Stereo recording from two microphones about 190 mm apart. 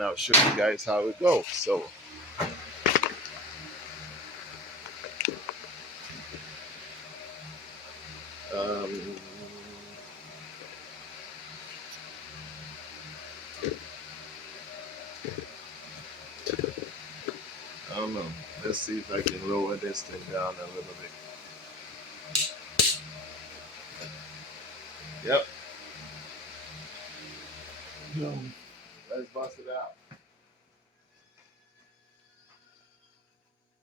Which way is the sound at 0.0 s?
5° right (ahead or behind).